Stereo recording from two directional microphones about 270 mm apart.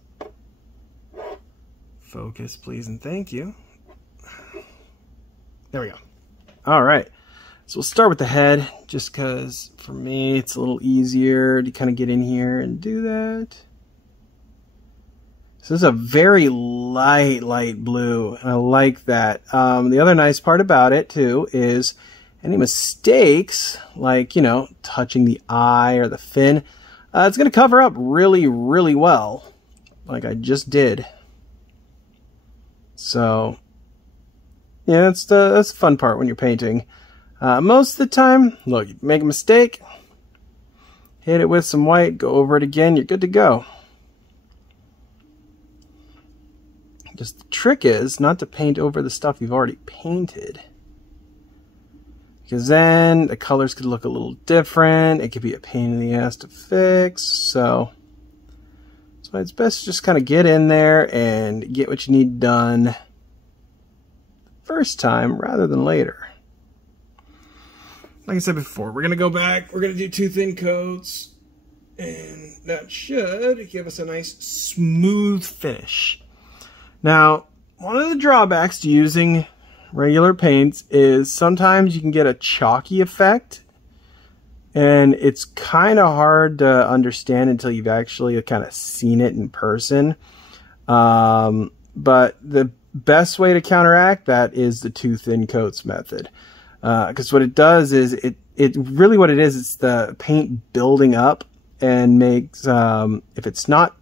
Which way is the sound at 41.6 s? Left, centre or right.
Centre.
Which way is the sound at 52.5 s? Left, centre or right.
Centre.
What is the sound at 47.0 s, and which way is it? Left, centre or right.
Speech, centre.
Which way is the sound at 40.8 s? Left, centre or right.
Centre.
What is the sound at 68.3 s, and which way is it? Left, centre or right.
Speech, centre.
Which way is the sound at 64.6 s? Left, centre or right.
Centre.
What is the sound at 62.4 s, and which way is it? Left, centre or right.
Speech, centre.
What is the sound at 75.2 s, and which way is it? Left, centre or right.
Speech, centre.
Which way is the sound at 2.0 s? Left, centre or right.
Centre.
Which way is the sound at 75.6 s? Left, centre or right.
Centre.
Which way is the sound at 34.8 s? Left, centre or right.
Centre.